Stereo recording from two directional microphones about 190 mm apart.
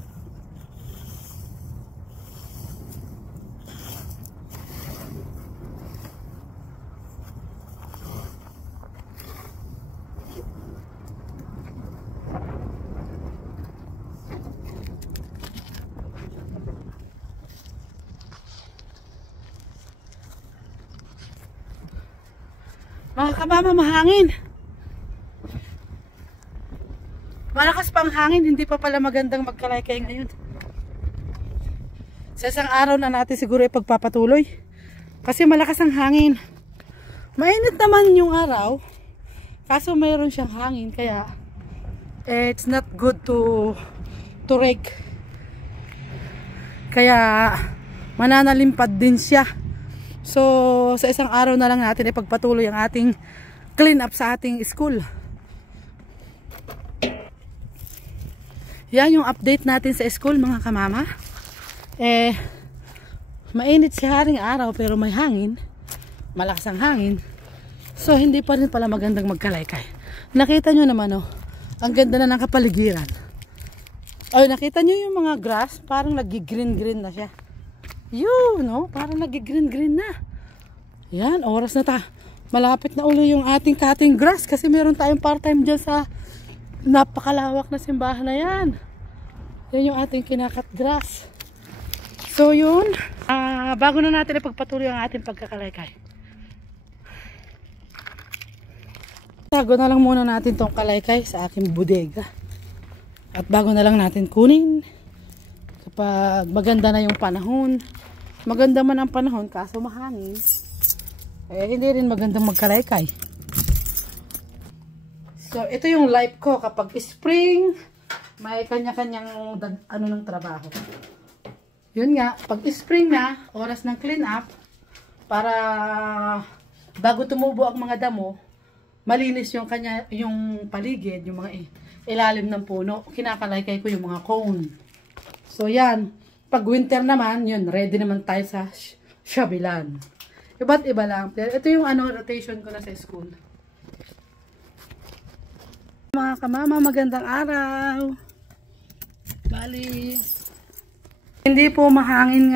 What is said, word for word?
Mga kabama, mahangin. Malakas pang hangin, hindi pa pala magandang magkalaykay ngayon. Sa isang araw na natin siguro ipagpapatuloy. Kasi malakas ang hangin. Mainit naman yung araw. Kaso mayroon siyang hangin, kaya eh, it's not good to to rake. Kaya mananalimpad din siya. So, sa isang araw na lang natin ipagpatuloy ang ating clean up sa ating school. Yan yung update natin sa school, mga kamama. Eh, mainit si haring araw pero may hangin. Malakas ang hangin. So, hindi pa rin pala magandang magkalaykay. Nakita nyo naman, oh, ang ganda na ng kapaligiran. Ay, nakita nyo yung mga grass, parang nag-green-green na siya. Yun, no? Parang nag-green-green na. Yan, oras na ta. Malapit na uli yung ating cutting grass kasi meron tayong part-time dyan sa napakalawak na simbahan na yan. Yan yung ating kinakat grass. So, yun. Uh, bago na natin ipagpatuloy ang ating pagkakalaykay. Tago na lang muna natin tong kalaykay sa aking bodega. At bago na lang natin kunin. Kapag maganda na yung panahon, maganda man ang panahon kaso mahangin, eh hindi rin magandang magkalaykay. So ito yung life ko kapag spring, may kanya-kanyang ano ng trabaho. Yun nga, pag spring na, oras ng clean up, para bago tumubo ang mga damo, malinis yung kanya, yung paligid, yung mga ilalim ng puno. Kinakalaykay ko yung mga cone. So yan, pag winter naman, yun, ready naman tayo sa shabilan. Iba't iba lang. Pero ito yung ano, rotation ko na sa school. Mga kamama, magandang araw. Bali, hindi po mahangin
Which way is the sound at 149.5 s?
35° right (ahead or behind).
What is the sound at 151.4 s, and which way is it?
A woman's voice, 15° left (ahead or behind).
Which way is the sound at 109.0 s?
10° right (ahead or behind).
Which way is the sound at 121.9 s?
5° right (ahead or behind).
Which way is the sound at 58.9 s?
5° left (ahead or behind).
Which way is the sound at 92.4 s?
20° left (ahead or behind).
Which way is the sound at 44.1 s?
30° left (ahead or behind).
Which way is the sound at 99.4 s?
15° left (ahead or behind).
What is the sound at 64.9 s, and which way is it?
Speech, 25° left (ahead or behind).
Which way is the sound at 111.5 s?
15° right (ahead or behind).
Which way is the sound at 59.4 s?
20° left (ahead or behind).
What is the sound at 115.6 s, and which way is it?
Speech, centre (ahead or behind).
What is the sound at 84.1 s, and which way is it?
Speech, 15° left (ahead or behind).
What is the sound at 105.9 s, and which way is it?
Speech, 30° left (ahead or behind).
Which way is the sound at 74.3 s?
25° left (ahead or behind).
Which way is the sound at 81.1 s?
25° left (ahead or behind).